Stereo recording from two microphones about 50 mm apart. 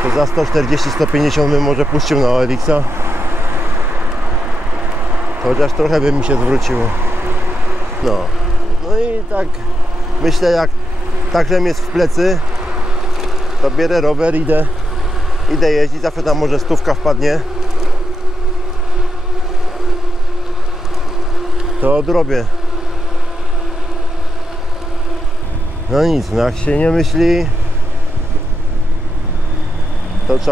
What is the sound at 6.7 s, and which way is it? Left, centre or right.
Vehicle, right.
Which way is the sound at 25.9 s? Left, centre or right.
Centre.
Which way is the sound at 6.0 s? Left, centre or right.
Right.